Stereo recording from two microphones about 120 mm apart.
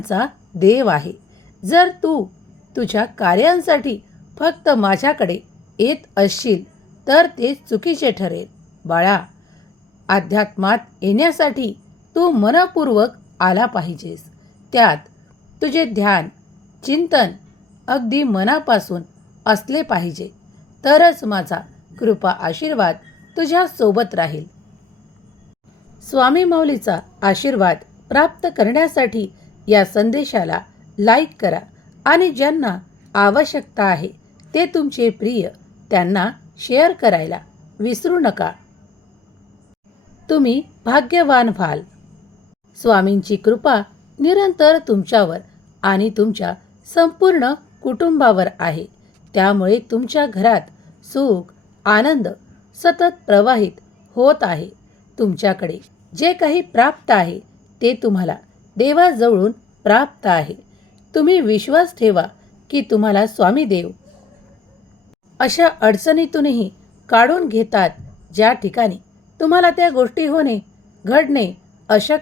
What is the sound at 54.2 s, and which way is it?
A woman's voice, 30° left (ahead or behind).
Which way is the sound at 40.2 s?
35° left (ahead or behind).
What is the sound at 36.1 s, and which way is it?
A woman's voice, 30° left (ahead or behind).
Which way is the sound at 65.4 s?
25° left (ahead or behind).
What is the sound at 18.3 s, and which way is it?
A woman's voice, 25° left (ahead or behind).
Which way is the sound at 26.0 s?
35° left (ahead or behind).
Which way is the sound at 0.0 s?
25° left (ahead or behind).